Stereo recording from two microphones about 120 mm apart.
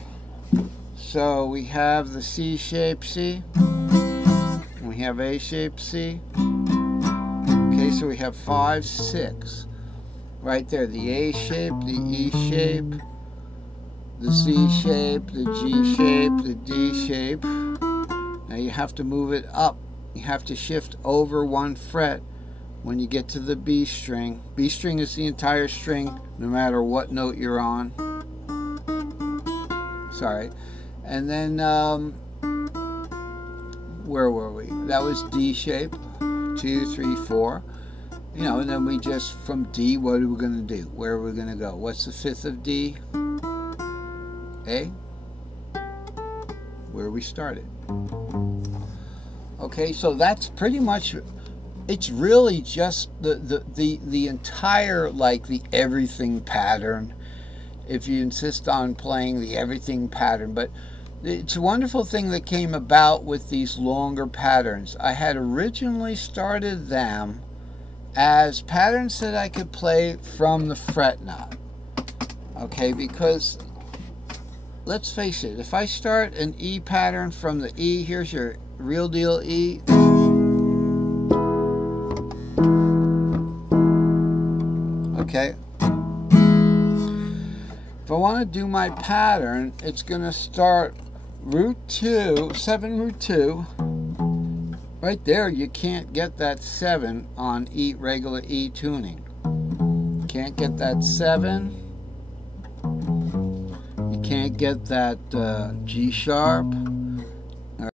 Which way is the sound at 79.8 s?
20° left (ahead or behind).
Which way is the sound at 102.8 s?
20° left (ahead or behind).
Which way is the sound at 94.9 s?
10° left (ahead or behind).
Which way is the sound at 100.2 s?
10° left (ahead or behind).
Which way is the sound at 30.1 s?
10° left (ahead or behind).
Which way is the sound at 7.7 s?
10° left (ahead or behind).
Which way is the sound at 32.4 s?
25° left (ahead or behind).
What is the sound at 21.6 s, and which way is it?
Speech, 10° left (ahead or behind).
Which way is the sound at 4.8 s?
10° left (ahead or behind).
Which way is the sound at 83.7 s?
10° right (ahead or behind).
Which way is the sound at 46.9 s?
10° left (ahead or behind).